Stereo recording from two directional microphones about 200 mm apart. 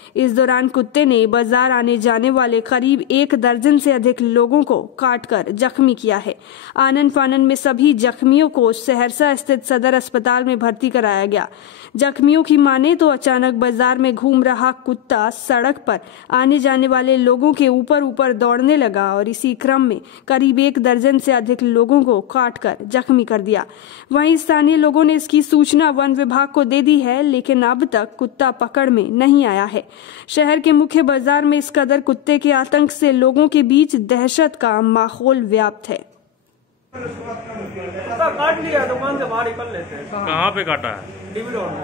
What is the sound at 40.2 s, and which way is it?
A man's voice, 10° right (ahead or behind).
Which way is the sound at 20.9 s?
65° left (ahead or behind).